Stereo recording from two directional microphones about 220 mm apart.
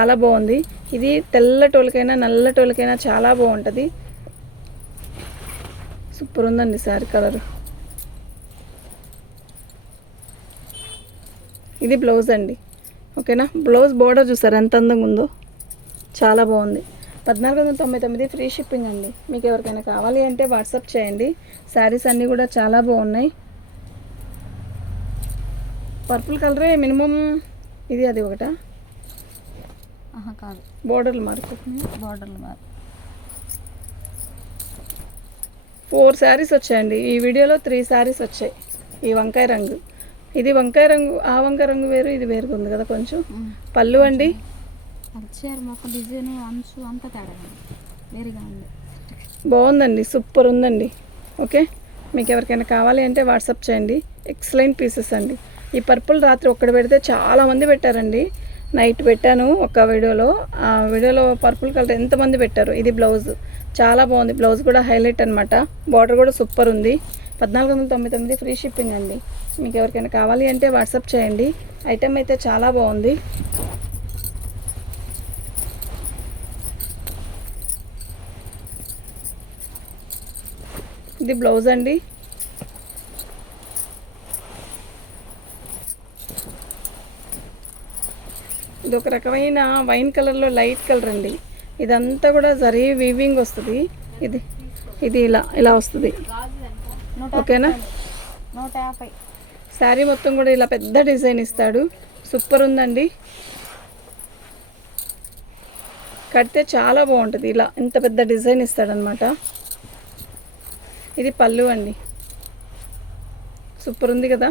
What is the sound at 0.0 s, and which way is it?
Speech, 40° right (ahead or behind).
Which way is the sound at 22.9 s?
45° right (ahead or behind).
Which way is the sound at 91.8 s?
45° right (ahead or behind).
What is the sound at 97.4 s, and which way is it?
Speech, 45° right (ahead or behind).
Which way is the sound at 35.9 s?
45° right (ahead or behind).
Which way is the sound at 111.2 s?
50° right (ahead or behind).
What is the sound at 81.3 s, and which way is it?
Speech, 45° right (ahead or behind).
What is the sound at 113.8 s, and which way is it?
Speech, 45° right (ahead or behind).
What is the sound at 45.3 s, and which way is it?
Speech, 15° left (ahead or behind).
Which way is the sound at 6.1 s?
45° right (ahead or behind).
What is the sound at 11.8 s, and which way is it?
Speech, 45° right (ahead or behind).